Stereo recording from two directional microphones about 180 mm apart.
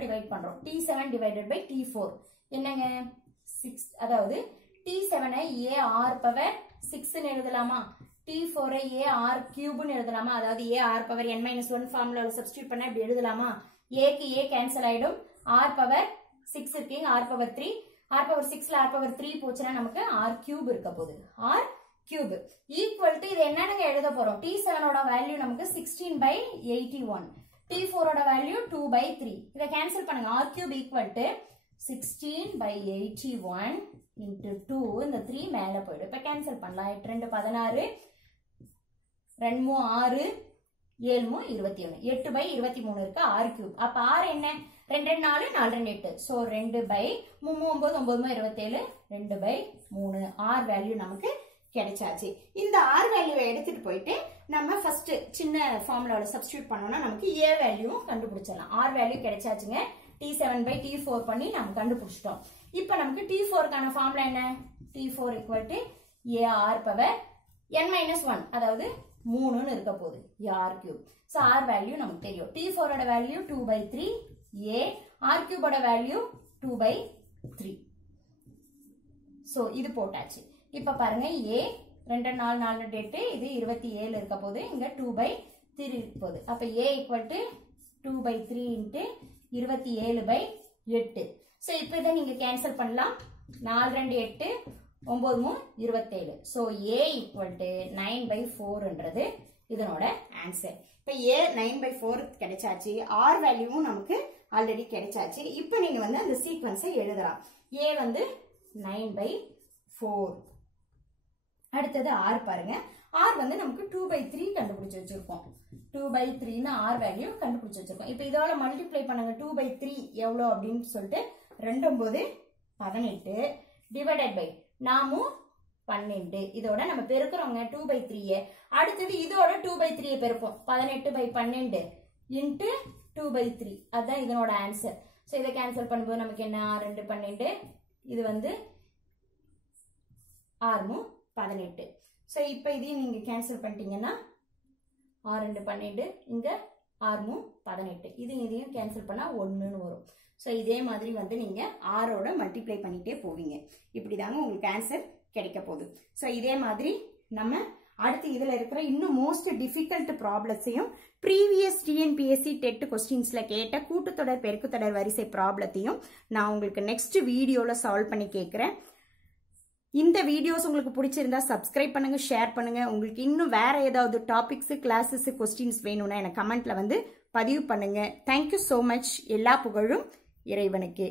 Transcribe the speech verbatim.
divide பண்றோம். T seven divided by T four என்னங்க six, அதாவது T seven I A R power six ன்னு எழுதலாமா? T four I A R cube ன்னு எழுதலாமா? அதாவது A R power n minus one ஃபார்முலால substitute பண்ணா இப்படி எழுதலாமா? A க்கு A கேன்சல் ஆயிடும். R power six இருக்கீங்க, R power three, R power six ல R power three போச்சுனா நமக்கு R cube இருக்க போகுது. R cube equal to இது என்னன்னு எழுத போறோம்? T seven ஓட வேல்யூ நமக்கு sixteen by eighty-one, T four ஓட வேல்யூ two by three. இத கேன்சல் பண்ணுங்க. R cube equal to sixteen by eighty-one into two, இந்த three மேல போய்டும். இப்ப கேன்சல் பண்ணலாம். eight two sixteen, ரெண்டு மூணு ஆறு, ஏழு மூணு இருபத்தொன்று, எட்டு by இருபத்திமூன்று இருக்கு R cube. அப்ப R என்ன? ரெண்டு ரெண்டு நாலு, நாலு ரெண்டு எட்டு. சோ ரெண்டு by மூணு ஒன்பது, ஒன்பது இருபத்தேழு, ரெண்டு by மூணு. R வேல்யூ நமக்கு கிடைச்சாச்சு. இந்த R வேல்யூவை எடுத்துட்டு போயிட்டு நம்ம ஃபர்ஸ்ட் சின்ன ஃபார்முலால சப்ஸ்டிட்யூட் பண்ணோம்னா நமக்கு A வேல்யூ கண்டுபிடிச்சிடலாம். R value கிடைச்சாச்சுங்க. T seven by T four பண்ணி நம்ம கண்டுபிடிச்சிட்டோம். இப்போ நமக்கு T four கான ஃபார்முலா என்ன? T four equal to A R power n minus one, அதாவது மூணு ன்னு இருக்க போகுது. R cube. So R value நமக்கு தெரியும். T four ஓட value two by three, A R cube ஓட value two by three. So இது போட்டாச்சு. இப்ப பாருங்க A ரெண்டு நாலு, நாலு எட்டு, இது இருபத்தேழு இருக்க போகுது. இங்க two by three இருக்க போகுது. அப்ப A equal to two by three into இருபத்தேழு by எட்டு. சோ இப்போ இத நீங்க கேன்சல் பண்ணலாம். நாலு ரெண்டு எட்டு, ஒன்பது மூணு இருபத்தேழு. So A equal to nine by four ன்றது இதனோட ஆன்சர். இப்ப A nine by four கிடைச்சாச்சு. R வேல்யூவும் நமக்கு ஆல்ரெடி கிடைச்சாச்சு. இப்போ நீங்க வந்து அந்த சீக்வென்ஸை எழுதலாம். A வந்து nine by four. அடுத்தது R பாருங்க. R வந்து நமக்கு two by three கண்டுபிடிச்சு வச்சிருக்கோம். two by three ன்னு R வேல்யூ கண்டுபிடிச்சு வச்சிருக்கோம். இப்போ இதோட மல்டிப்ளை பண்ணுங்க. two by three எவ்வளவு அப்படின்னு சொல்லிட்டு ரெண்டு ஒன்பது பதினெட்டு டிவைடட் பை நாமும் பன்னெண்டு. இதோட நம்ம பெருக்குறோங்க two by three. அடுத்தது இதோட two by three பெருப்போம். பதினெட்டு by பன்னெண்டு into two by three. அதான் இதனோட ஆன்சர். சோ இத கேன்சல் பண்ணும்போது நமக்கு என்ன? ரெண்டு பன்னெண்டு, இது வந்து ஆறு பதினெட்டு. சோ இப்போ இதையும் நீங்க கேன்சல் பண்ணிட்டீங்கன்னா ஆறு ரெண்டு பன்னெண்டு, இங்க ஆறு பதினெட்டு. இது இதையும் கேன்சல் பண்ணா ஒன்னு ன்னு வரும். சோ இதே மாதிரி வந்து நீங்க R ஓட மல்டிப்ளை பண்ணிட்டே போவீங்க. இப்படிதாங்க உங்களுக்கு ஆன்சர் கிடைக்க போகுது. சோ இதே மாதிரி நம்ம அடுத்து இதுல இருக்கிற இன்னும் most difficult ப்ராப்ளத்தையும் previous T N P S C dead கொஸ்டின்ஸ்ல கேட்ட கூட்டுத்தொடர் பெருக்குத்தொடர் வரிசை ப்ராப்ளத்தையும் நான் உங்களுக்கு நெக்ஸ்ட் வீடியோல சால்வ் பண்ணி கேட்கிறேன். இந்த வீடியோஸ் உங்களுக்கு பிடிச்சிருந்தா சப்ஸ்கிரைப் பண்ணுங்க, ஷேர் பண்ணுங்க. உங்களுக்கு இன்னும் வேற ஏதாவது டாபிக்ஸ், கிளாஸஸ், கொஸ்டின்ஸ் வேணும்னா எனக்கு கமெண்ட்ல வந்து பதிவு பண்ணுங்க. Thank you so much. எல்லா புகழும் இறைவனுக்கு.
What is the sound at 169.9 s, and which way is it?
A woman's voice, centre (ahead or behind).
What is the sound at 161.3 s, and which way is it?
A woman's voice, centre (ahead or behind).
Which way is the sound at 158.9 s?
20° right (ahead or behind).